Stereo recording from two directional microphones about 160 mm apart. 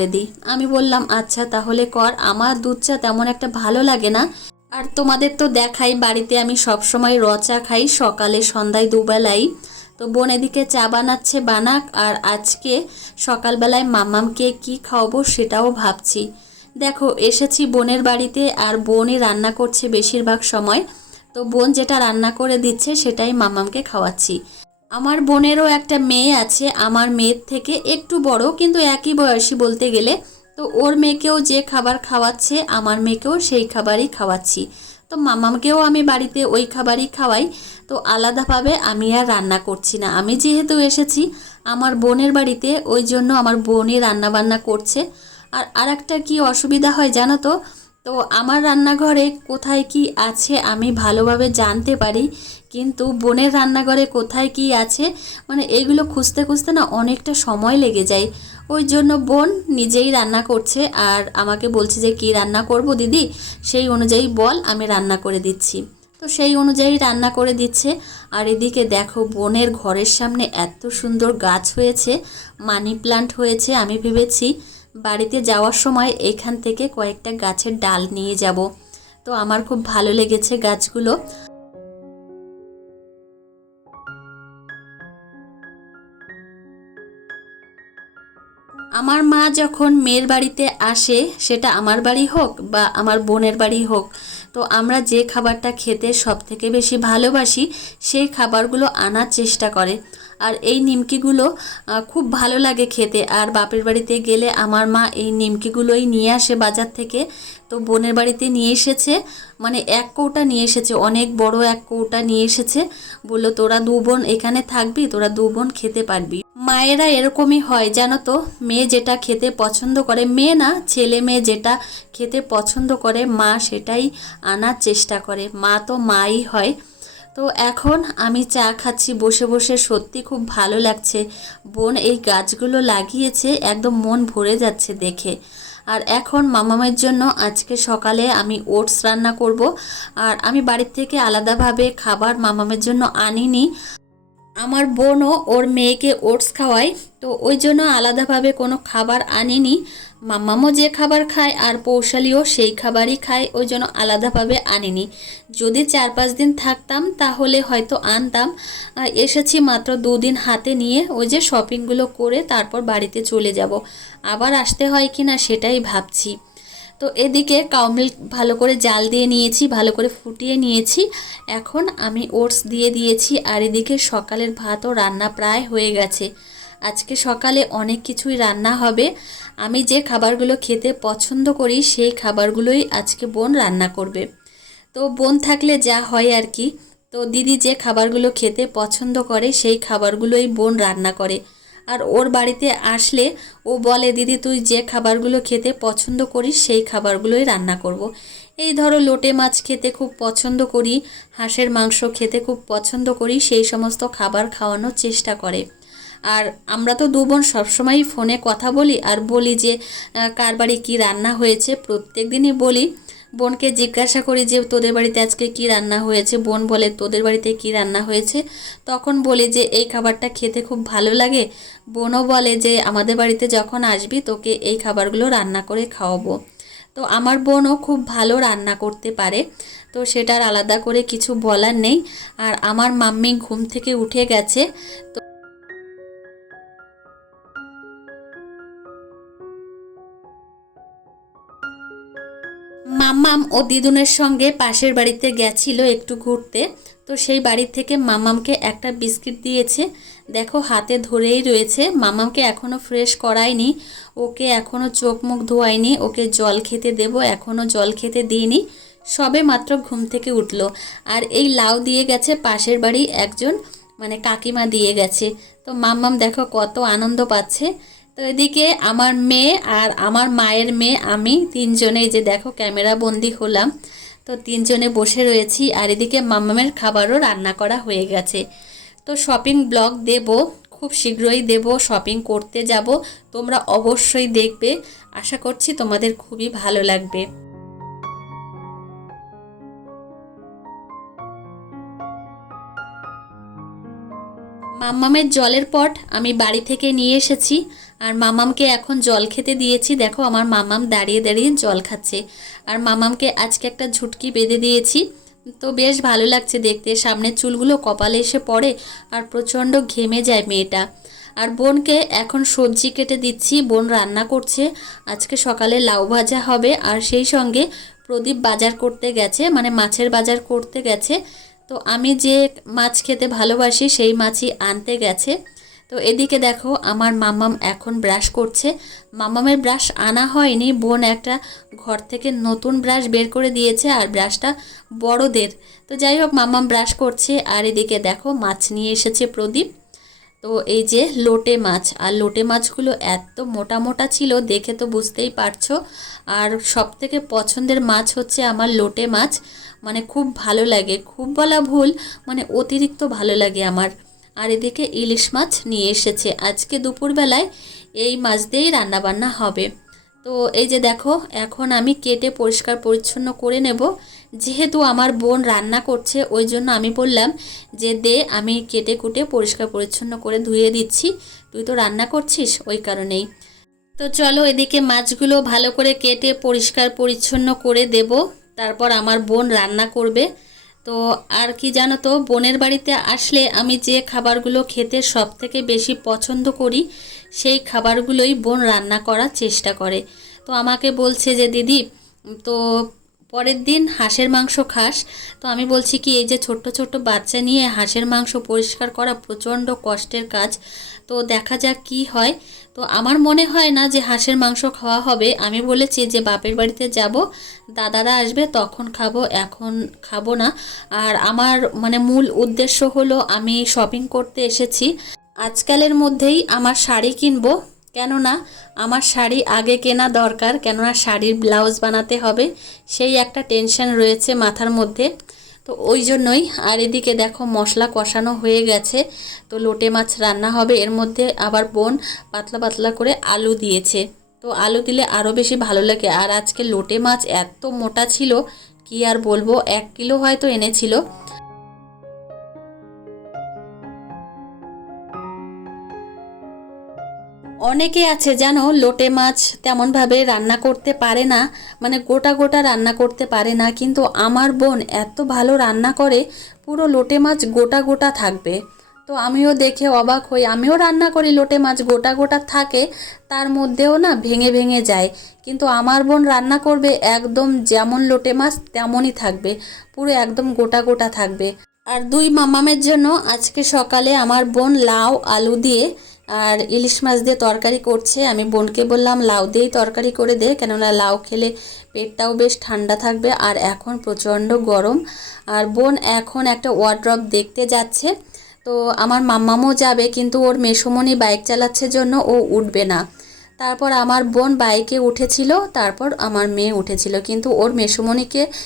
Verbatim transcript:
দিই। আমি বললাম আচ্ছা তাহলে কর, আমার দুধ চা তেমন একটা ভালো লাগে না। আর তোমাদের তো দেখাই বাড়িতে আমি সব সময় র চা খাই, সকালে সন্ধ্যায় দুবেলাই। তো বোন এদিকে চা বানাচ্ছে বানাক, আর আজকে সকালবেলায় মাম্মামকে কি খাওয়াবো সেটাও ভাবছি। দেখো এসেছি বোনের বাড়িতে, আর বোনই রান্না করছে বেশিরভাগ সময়। তো বোন যেটা রান্না করে দিচ্ছে সেটাই মাম্মামকে খাওয়াচ্ছি। আমার বোনেরও একটা মেয়ে আছে, আমার মেয়ের থেকে একটু বড়, কিন্তু একই বয়সী বলতে গেলে। তো ওর মেয়েকেও যে খাবার খাওয়াচ্ছে আমার মেয়েকেও সেই খাবারই খাওয়াচ্ছি। তো মাম্মামকেও আমি বাড়িতে ওই খাবারই খাওয়াই। তো আলাদাভাবে আমি আর রান্না করছি না। আমি যেহেতু এসেছি আমার বোনের বাড়িতে, ওই জন্য আমার বোনই রান্নাবান্না করছে। আর আরেকটা কি অসুবিধা হয় জানো তো, তো আমার রান্নাঘরে কোথায় কি আছে আমি ভালোভাবে জানতে পারি, কিন্তু বোনের রান্নাঘরে কোথায় কি আছে মানে এগুলো খুঁজতে খুঁজতে না অনেকটা সময় লেগে যায়। ওই জন্য বোন নিজেই রান্না করছে, আর আমাকে বলছে যে কি রান্না করব দিদি, সেই অনুযায়ী বল, আমি রান্না করে দিচ্ছি। তো সেই অনুযায়ী রান্না করে দিচ্ছে। আর এদিকে দেখো বোনের ঘরের সামনে এত সুন্দর গাছ হয়েছে, মানি প্লান্ট হয়েছে। আমি ভেবেছি বাড়িতে যাওয়ার সময় এখান থেকে কয়েকটা গাছের ডাল নিয়ে যাব। তো আমার খুব ভালো লেগেছে গাছগুলো। আমার মা যখন মেয়ের বাড়িতে আসে, সেটা আমার বাড়ি হোক বা আমার বোনের বাড়ি হোক, তো আমরা যে খাবারটা খেতে সব থেকে বেশি ভালোবাসি সেই খাবারগুলো আনার চেষ্টা করে। আর এই নিমকিগুলো খুব ভালো লাগে খেতে। আর বাপের বাড়িতে গেলে আমার মা এই নিমকিগুলোই নিয়ে আসে বাজার থেকে। তো বোনের বাড়িতে নিয়ে এসেছে, মানে এক কৌটা নিয়ে এসেছে, অনেক বড় এক কৌটা নিয়ে এসেছে। বললো তোরা দু বোন এখানে থাকবি, তোরা দু বোন খেতে পারবি। মায়েরা এরকমই হয় জানো তো, মেয়ে যেটা খেতে পছন্দ করে, মেয়ে না ছেলে মেয়ে যেটা খেতে পছন্দ করে মা সেটাই আনার চেষ্টা করে। মা তো মাই হয়। তো এখন আমি চা খাচ্ছি বসে বসে, সত্যি খুব ভালো লাগছে। বোন এই গাছগুলো লাগিয়েছে, একদম মন ভরে যাচ্ছে দেখে। আর এখন মামামের জন্য আজকে সকালে আমি ওটস রান্না করব। আর আমি বাড়ির থেকে আলাদাভাবে খাবার মামামের জন্য আনিনি। আমার বোনও ওর মেয়েকে ওটস খাওয়ায়, তো ওই জন্য আলাদাভাবে কোনো খাবার আনিনি। মাম্মামও যে খাবার খায় আর পৌশালিও সেই খাবারই খায়, ওই জন্য আলাদাভাবে আনিনি। যদি চার পাঁচ দিন থাকতাম তাহলে হয়তো আনতাম। এসেছি মাত্র দুদিন হাতে নিয়ে, ওই যে শপিংগুলো করে তারপর বাড়িতে চলে যাব। আবার আসতে হয় কি না সেটাই ভাবছি। তো এদিকে কাউ মিল্ক ভালো করে জাল দিয়ে নিয়েছি, ভালো করে ফুটিয়ে নিয়েছি। এখন আমি ওটস দিয়ে দিয়েছি। আর এদিকে সকালের ভাতও রান্না প্রায় হয়ে গেছে। আজকে সকালে অনেক কিছুই রান্না হবে। আমি যে খাবারগুলো খেতে পছন্দ করি সেই খাবারগুলোই আজকে বোন রান্না করবে। তো বোন থাকলে যা হয় আর কি, তো দিদি যে খাবারগুলো খেতে পছন্দ করে সেই খাবারগুলোই বোন রান্না করে। আর ওর বাড়িতে আসলে ও বলে দিদি তুই যে খাবারগুলো খেতে পছন্দ করিস সেই খাবারগুলোই রান্না করব। এই ধরো লোটে মাছ খেতে খুব পছন্দ করি, হাঁসের মাংস খেতে খুব পছন্দ করি, সেই সমস্ত খাবার খাওয়ানোর চেষ্টা করে। আর আমরা তো দু বোন সবসময়ই ফোনে কথা বলি আর বলি যে কার বাড়ি কী রান্না হয়েছে, প্রত্যেক দিনই বলি। বোনকে জিজ্ঞাসা করি যে তোদের বাড়িতে আজকে কি রান্না হয়েছে, বোন বলে তোদের বাড়িতে কি রান্না হয়েছে। তখন বলি যে এই খাবারটা খেতে খুব ভালো লাগে। বোনও বলে যে আমাদের বাড়িতে যখন আসবি তোকে এই খাবারগুলো রান্না করে খাওয়াবো। তো আমার বোনও খুব ভালো রান্না করতে পারে, তো সেটার আলাদা করে কিছু বলার নেই। আর আমার মাম্মি ঘুম থেকে উঠে গেছে। তো মাম্মাম ও দিদুনের সঙ্গে পাশের বাড়িতে গেছিল একটু ঘুরতে। তো সেই বাড়ি থেকে মাম্মামকে একটা বিস্কিট দিয়েছে। দেখো হাতে ধরেই রয়েছে। মামাকে এখনো ফ্রেশ করাইনি, ওকে এখনো চোখ মুখ ধোয়াইনি, ওকে জল খেতে দেব, এখনো জল খেতে দিইনি, সবে মাত্র ঘুম থেকে উঠলো। আর এই লাউ দিয়ে গেছে পাশের বাড়ি একজন মানে কাকিমা দিয়ে গেছে। তো মাম্মাম দেখো কত আনন্দ পাচ্ছে। তো এদিকে আমার মেয়ে আর আমার মায়ের মেয়ে আমি তিনজনেই যে দেখো ক্যামেরা বন্দি হলাম। তো তিনজনে বসে রয়েছি আর এদিকে মাম্মামের খাবারও রান্না করা হয়ে গেছে। তো শপিং ব্লগ দেব, খুব শীঘ্রই দেব, শপিং করতে যাব, তোমরা অবশ্যই দেখবে, আশা করছি তোমাদের খুবই ভালো লাগবে। মাম্মামের জলের পট আমি বাড়ি থেকে নিয়ে এসেছি আর মাম্মামকে এখন জল খেতে দিয়েছি। দেখো আমার মাম্মাম দাঁড়িয়ে দাঁড়িয়ে জল খাচ্ছে। আর মাম্মামকে আজকে একটা ঝুটকি বেঁধে দিয়েছি, তো বেশ ভালো লাগছে দেখতে। সামনের চুলগুলো কপালে এসে পড়ে আর প্রচণ্ড ঘেমে যায় মেয়েটা। আর বোনকে এখন সবজি কেটে দিচ্ছি, বোন রান্না করছে। আজকে সকালে লাউ ভাজা হবে আর সেই সঙ্গে প্রদীপ বাজার করতে গেছে, মানে মাছের বাজার করতে গেছে। তো আমি যে মাছ খেতে ভালোবাসি সেই মাছই আনতে গেছে। তো এদিকে দেখো আমার মাম্মাম এখন ব্রাশ করছে। মাম্মামের ব্রাশ আনা হয়নি, বোন একটা ঘর থেকে নতুন ব্রাশ বের করে দিয়েছে আর ব্রাশটা বড়দের। তো যাই হোক মাম্মাম ব্রাশ করছে। আর এদিকে দেখো মাছ নিয়ে এসেছে প্রদীপ। তো এই যে লোটে মাছ, আর লোটে মাছগুলো এত মোটা মোটা ছিল দেখে তো বুঝতেই পারছো। আর সব থেকে পছন্দের মাছ হচ্ছে আমার লোটে মাছ, মানে খুব ভালো লাগে, খুব বলা ভুল, মানে অতিরিক্ত ভালো লাগে আমার। আর এদিকে ইলিশ মাছ নিয়ে এসেছে, আজকে দুপুরবেলায় এই মাছ দিয়েই রান্নাবান্না হবে। তো এই যে দেখো এখন আমি কেটে পরিষ্কার পরিচ্ছন্ন করে নেব। যেহেতু আমার বোন রান্না করছে ওই জন্য আমি বললাম যে দে আমি কেটে কুটে পরিষ্কার পরিচ্ছন্ন করে ধুয়ে দিচ্ছি, তুই তো রান্না করছিস ওই কারণেই। তো চলো এদিকে মাছগুলো ভালো করে কেটে পরিষ্কার পরিচ্ছন্ন করে দেব, তারপর আমার বোন রান্না করবে। তো আর কি জানো তো, বোনের বাড়িতে আসলে আমি যে খাবারগুলো খেতে সব থেকে বেশি পছন্দ করি সেই খাবারগুলোই বোন রান্না করার চেষ্টা করে। তো আমাকে বলছে যে দিদি তো পরের দিন হাঁসের মাংস খাস? তো আমি বলছি কি এই যে ছোট্ট ছোট্ট বাচ্চা নিয়ে হাঁসের মাংস পরিষ্কার করা প্রচণ্ড কষ্টের কাজ, তো দেখা যাক কি হয়। তো আমার মনে হয় না যে হাঁসের মাংস খাওয়া হবে। আমি বলেছি যে বাপের বাড়িতে যাব, দাদারা আসবে তখন খাবো, এখন খাবো না। আর আমার মানে মূল উদ্দেশ্য হলো আমি শপিং করতে এসেছি। আজকালের মধ্যেই আমার শাড়ি কিনবো, কেননা আমার শাড়ি আগে কেনা দরকার, কেননা শাড়ির ব্লাউজ বানাতে হবে, সেই একটা টেনশন রয়েছে মাথার মধ্যে। তো ওই জন্যই। আর এদিকে দেখো মশলা কষানো হয়ে গেছে, তো লোটে মাছ রান্না হবে। এর মধ্যে আবার বোন পাতলা পাতলা করে আলু দিয়েছে, তো আলু দিলে আরও বেশি ভালো লাগে। আর আজকে লোটে মাছ এত মোটা ছিল কি আর বলবো, এক কিলো হয়তো এনেছিল। অনেকে আছে জানো লোটে মাছ তেমনভাবে রান্না করতে পারে না, মানে গোটা গোটা রান্না করতে পারে না, কিন্তু আমার বোন এত ভালো রান্না করে পুরো লোটে মাছ গোটা গোটা থাকবে। তো আমিও দেখে অবাক হই, আমিও রান্না করি লোটে মাছ গোটা গোটা থাকে, তার মধ্যেও না ভেঙে ভেঙে যায়, কিন্তু আমার বোন রান্না করবে একদম যেমন লোটে মাছ তেমনই থাকবে, পুরো একদম গোটা গোটা থাকবে। আর দুই মামামের জন্য আজকে সকালে আমার বোন লাউ আলু দিয়ে আর ইলিশ মাছ দিয়ে তরকারি করছে। আমি বোনকে বললাম লাউ দিয়েই তরকারি করে দে, কেননা লাউ খেলে পেটটাও বেশ ঠান্ডা থাকবে, আর এখন প্রচণ্ড গরম। আর বোন এখন একটা ওয়ার্ড্রপ দেখতে যাচ্ছে। তো আমার মাম্মামও যাবে, কিন্তু ওর মেসোমণি বাইক চালাচ্ছে জন্য ও উঠবে না। তারপর আমার বোন বাইকে উঠেছিল, তারপর আমার মেয়ে উঠেছিল, কিন্তু ওর মেসোমণিকে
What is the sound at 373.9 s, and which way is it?
A woman's voice, 45° left (ahead or behind).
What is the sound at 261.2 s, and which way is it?
Speech, 35° left (ahead or behind).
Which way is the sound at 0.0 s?
40° left (ahead or behind).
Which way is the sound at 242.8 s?
45° left (ahead or behind).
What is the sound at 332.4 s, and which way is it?
Speech, 35° left (ahead or behind).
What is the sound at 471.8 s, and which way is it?
A woman's voice, 45° left (ahead or behind).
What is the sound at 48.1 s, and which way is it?
A woman's voice, 40° left (ahead or behind).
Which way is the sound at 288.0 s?
Centre (ahead or behind).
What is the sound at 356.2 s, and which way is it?
A woman's voice, 35° left (ahead or behind).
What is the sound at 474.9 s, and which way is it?
A woman's voice, 35° left (ahead or behind).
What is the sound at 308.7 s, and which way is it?
Speech, 35° left (ahead or behind).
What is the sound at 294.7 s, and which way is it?
A woman's voice, 40° left (ahead or behind).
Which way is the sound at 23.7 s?
40° left (ahead or behind).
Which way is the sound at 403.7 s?
40° left (ahead or behind).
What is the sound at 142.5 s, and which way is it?
A woman's voice, 40° left (ahead or behind).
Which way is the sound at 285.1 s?
40° left (ahead or behind).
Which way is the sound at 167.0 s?
35° left (ahead or behind).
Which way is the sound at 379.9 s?
40° left (ahead or behind).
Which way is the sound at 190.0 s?
35° left (ahead or behind).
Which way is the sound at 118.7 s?
45° left (ahead or behind).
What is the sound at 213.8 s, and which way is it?
Speech, 35° left (ahead or behind).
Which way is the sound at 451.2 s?
35° left (ahead or behind).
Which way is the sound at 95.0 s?
45° left (ahead or behind).